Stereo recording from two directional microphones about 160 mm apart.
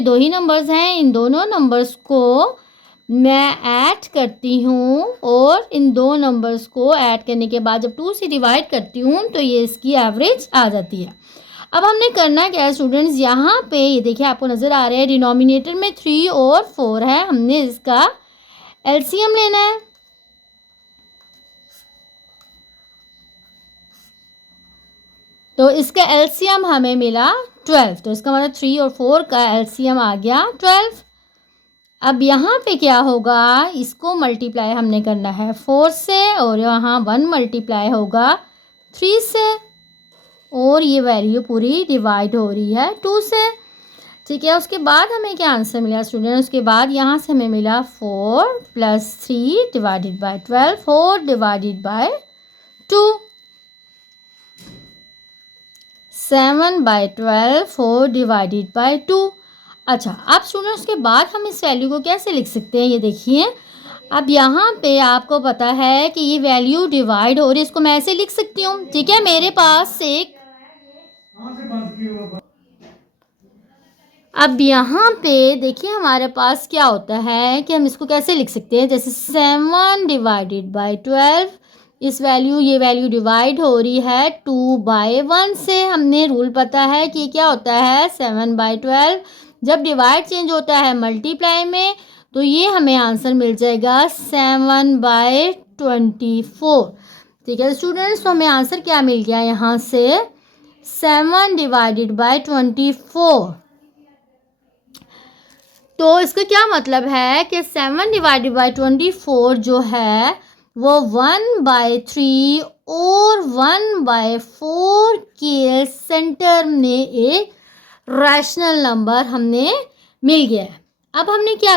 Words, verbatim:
दो ही नंबर्स हैं, इन दोनों नंबर्स को मैं ऐड करती हूँ और इन दो नंबर्स को ऐड करने के बाद जब टू से डिवाइड करती हूँ तो ये इसकी एवरेज आ जाती है। अब हमने करना क्या है स्टूडेंट्स, यहाँ पे ये देखिए आपको नज़र आ रहा है डिनोमिनेटर में थ्री और फोर है, हमने इसका एलसीएम लेना है। तो इसका एलसीएम हमें मिला ट्वेल्व, तो इसका मतलब थ्री और फोर का एलसीएम आ गया ट्वेल्व। अब यहाँ पे क्या होगा, इसको मल्टीप्लाई हमने करना है फोर से और यहाँ वन मल्टीप्लाई होगा थ्री से और ये वैल्यू पूरी डिवाइड हो रही है टू से, ठीक है। उसके बाद हमें क्या आंसर मिला स्टूडेंट, उसके बाद यहाँ से हमें मिला four plus three divided by twelve, four divided by two, seven by twelve, four divided by two. अच्छा, अब स्टूडेंट उसके बाद हम इस वैल्यू को कैसे लिख सकते हैं, ये देखिए। अब यहाँ पे आपको पता है कि ये वैल्यू डिवाइड हो रही है, इसको मैं ऐसे लिख सकती हूँ, ठीक है। मेरे पास एक अब यहाँ पे देखिए हमारे पास क्या होता है कि हम इसको कैसे लिख सकते हैं, जैसे सेवन डिवाइडेड बाई ट्वेल्व, इस वैल्यू ये वैल्यू डिवाइड हो रही है टू बाई वन से। हमने रूल पता है कि क्या होता है, सेवन बाई ट्वेल्व जब डिवाइड चेंज होता है मल्टीप्लाई में तो ये हमें आंसर मिल जाएगा सेवन बाई ट्वेंटी फोर, ठीक है स्टूडेंट्स। तो हमें आंसर क्या मिल गया यहाँ से, seven divided by twenty four. तो इसका क्या मतलब है कि seven divided by twenty four जो है वो वन बाई थ्री और वन बाई फोर के सेंटर में एक रैशनल नंबर हमने मिल गया है। अब हमने क्या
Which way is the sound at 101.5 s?
20° left (ahead or behind).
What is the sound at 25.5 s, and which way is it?
A woman's voice, 25° left (ahead or behind).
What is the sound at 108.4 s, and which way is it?
A woman's voice, 20° left (ahead or behind).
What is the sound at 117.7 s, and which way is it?
A woman's voice, 10° left (ahead or behind).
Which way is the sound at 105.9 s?
5° left (ahead or behind).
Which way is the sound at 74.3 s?
5° left (ahead or behind).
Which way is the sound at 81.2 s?
30° left (ahead or behind).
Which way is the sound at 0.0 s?
35° left (ahead or behind).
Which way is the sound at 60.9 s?
30° left (ahead or behind).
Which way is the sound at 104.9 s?
30° left (ahead or behind).